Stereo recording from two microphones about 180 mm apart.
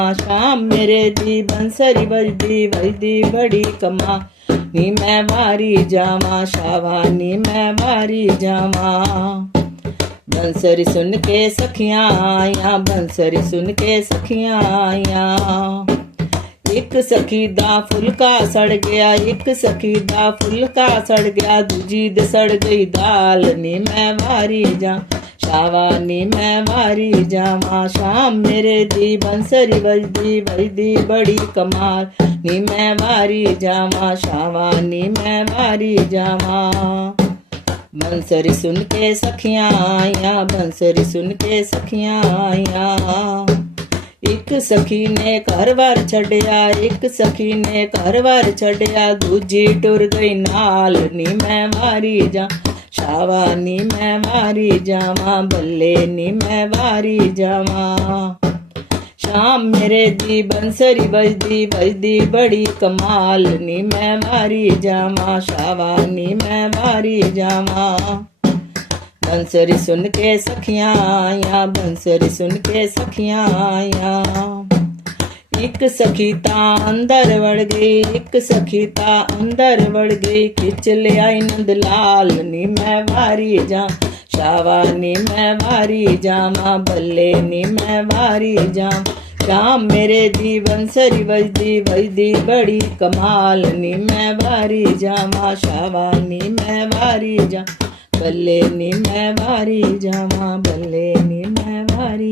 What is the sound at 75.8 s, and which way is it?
Speech, 45° right (ahead or behind).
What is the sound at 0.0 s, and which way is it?
Music, 35° right (ahead or behind).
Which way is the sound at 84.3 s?
40° right (ahead or behind).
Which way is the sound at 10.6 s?
35° right (ahead or behind).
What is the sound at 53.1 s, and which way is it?
Speech, 40° right (ahead or behind).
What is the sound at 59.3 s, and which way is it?
Speech, 35° right (ahead or behind).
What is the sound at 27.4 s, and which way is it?
Music, 40° right (ahead or behind).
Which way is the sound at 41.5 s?
40° right (ahead or behind).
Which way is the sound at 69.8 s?
35° right (ahead or behind).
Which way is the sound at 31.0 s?
35° right (ahead or behind).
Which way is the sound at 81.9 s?
40° right (ahead or behind).